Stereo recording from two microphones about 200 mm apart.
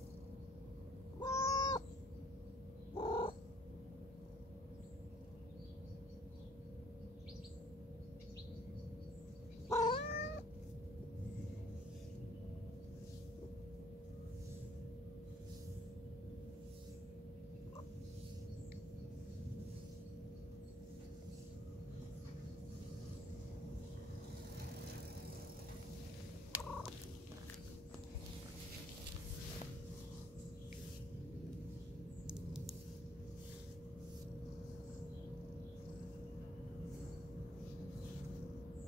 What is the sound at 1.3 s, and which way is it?
Cat, 15° left (ahead or behind).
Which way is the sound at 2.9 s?
25° left (ahead or behind).